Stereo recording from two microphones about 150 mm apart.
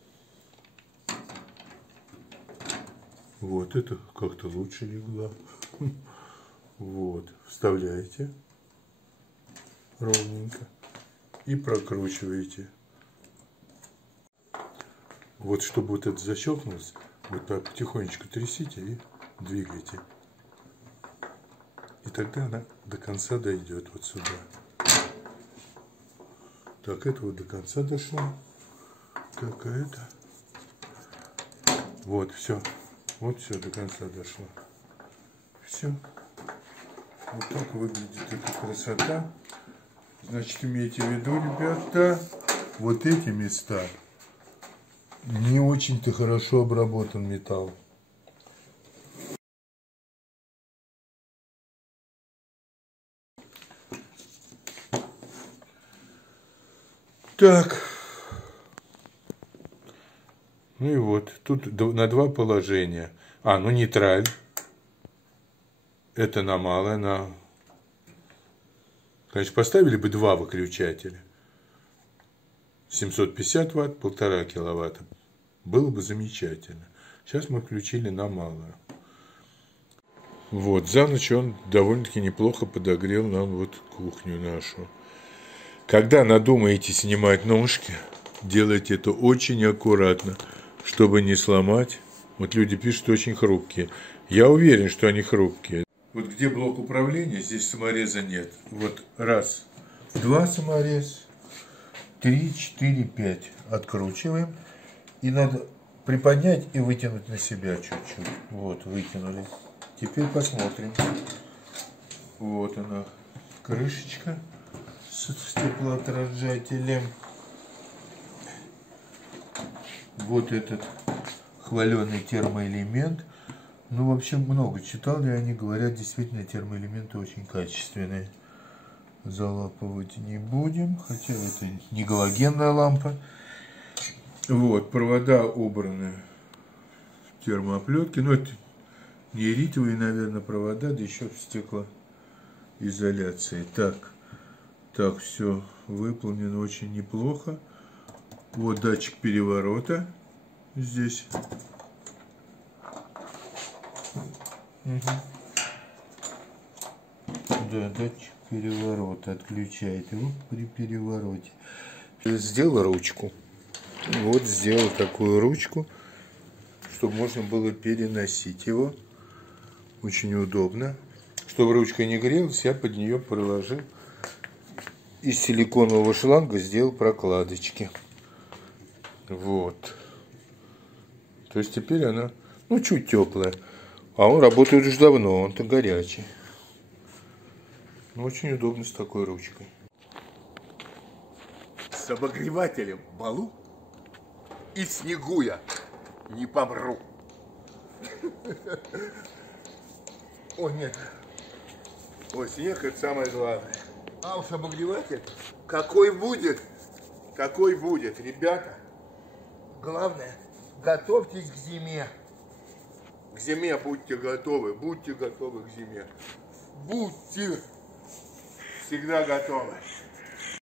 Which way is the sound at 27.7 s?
40° right (ahead or behind).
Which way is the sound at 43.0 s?
10° left (ahead or behind).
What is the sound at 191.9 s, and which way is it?
A man's voice, centre (ahead or behind).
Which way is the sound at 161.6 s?
10° left (ahead or behind).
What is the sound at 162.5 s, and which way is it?
Speech, 25° right (ahead or behind).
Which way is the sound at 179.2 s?
15° right (ahead or behind).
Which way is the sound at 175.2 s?
20° right (ahead or behind).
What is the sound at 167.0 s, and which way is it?
Speech, 15° right (ahead or behind).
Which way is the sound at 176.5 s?
20° right (ahead or behind).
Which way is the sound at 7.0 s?
15° left (ahead or behind).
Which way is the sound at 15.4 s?
Centre (ahead or behind).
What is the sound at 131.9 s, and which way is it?
Speech, 25° left (ahead or behind).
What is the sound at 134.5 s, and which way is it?
Speech, 5° right (ahead or behind).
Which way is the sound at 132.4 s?
10° left (ahead or behind).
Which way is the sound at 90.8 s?
15° right (ahead or behind).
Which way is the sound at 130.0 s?
10° left (ahead or behind).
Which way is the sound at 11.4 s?
5° left (ahead or behind).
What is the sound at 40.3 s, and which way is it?
Speech, 5° right (ahead or behind).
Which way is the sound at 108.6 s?
20° right (ahead or behind).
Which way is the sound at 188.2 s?
15° right (ahead or behind).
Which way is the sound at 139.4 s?
Centre (ahead or behind).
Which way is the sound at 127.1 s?
10° left (ahead or behind).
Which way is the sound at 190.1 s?
5° left (ahead or behind).